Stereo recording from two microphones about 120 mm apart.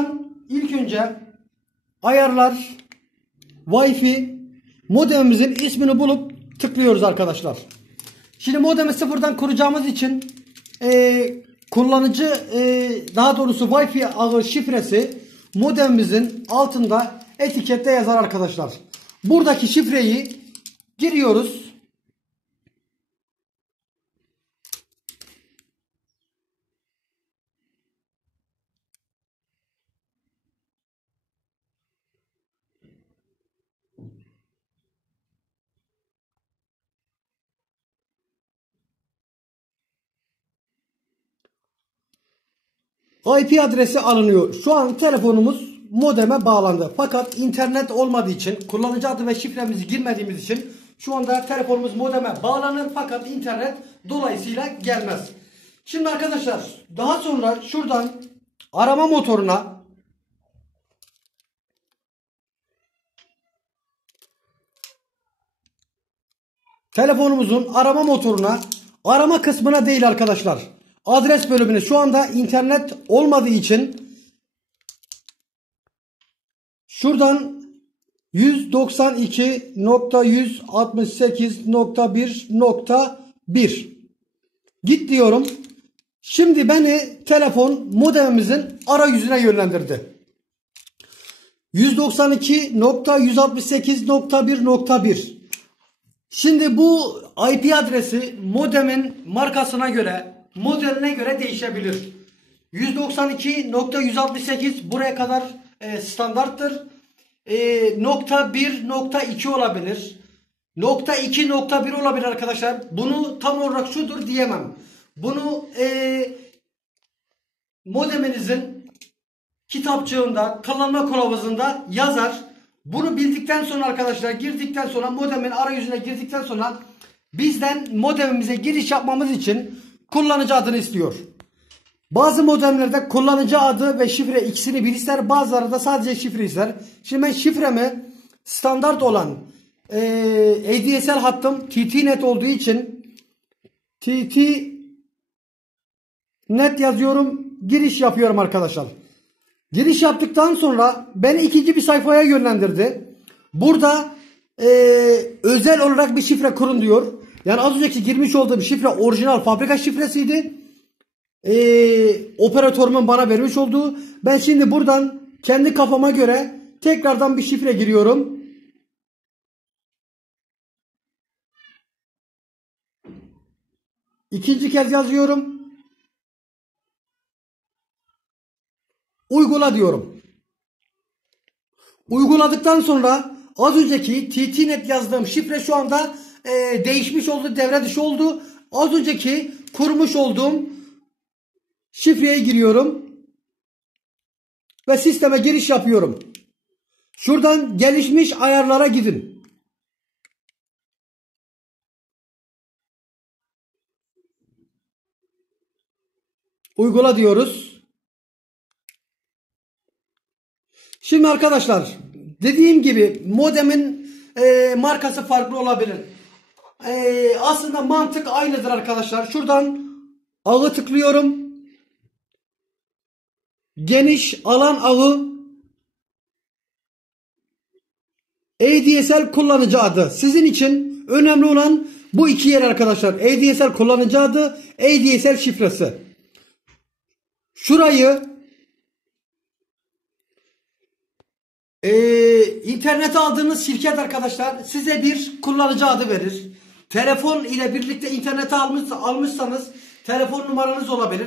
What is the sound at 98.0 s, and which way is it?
A woman's voice, 15° right (ahead or behind).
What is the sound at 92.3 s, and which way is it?
Speech, 50° right (ahead or behind).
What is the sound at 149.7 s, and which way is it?
A man's voice, 30° right (ahead or behind).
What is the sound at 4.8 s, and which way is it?
Speech, 35° right (ahead or behind).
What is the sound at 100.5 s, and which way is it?
A man's voice, 20° left (ahead or behind).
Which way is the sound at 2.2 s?
40° right (ahead or behind).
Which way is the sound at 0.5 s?
15° left (ahead or behind).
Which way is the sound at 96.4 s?
40° right (ahead or behind).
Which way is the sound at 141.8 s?
5° right (ahead or behind).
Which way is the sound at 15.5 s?
20° right (ahead or behind).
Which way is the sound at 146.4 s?
30° right (ahead or behind).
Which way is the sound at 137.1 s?
30° right (ahead or behind).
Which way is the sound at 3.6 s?
50° right (ahead or behind).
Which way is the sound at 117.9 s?
20° left (ahead or behind).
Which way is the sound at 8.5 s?
10° right (ahead or behind).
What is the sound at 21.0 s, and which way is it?
Speech, 10° right (ahead or behind).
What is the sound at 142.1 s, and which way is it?
Speech, 20° right (ahead or behind).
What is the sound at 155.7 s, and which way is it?
A man's voice, 25° right (ahead or behind).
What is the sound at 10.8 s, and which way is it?
Speech, 30° right (ahead or behind).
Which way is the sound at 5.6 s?
55° right (ahead or behind).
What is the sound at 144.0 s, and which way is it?
Speech, 35° right (ahead or behind).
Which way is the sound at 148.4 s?
30° right (ahead or behind).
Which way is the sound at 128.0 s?
Centre (ahead or behind).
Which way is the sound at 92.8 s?
40° right (ahead or behind).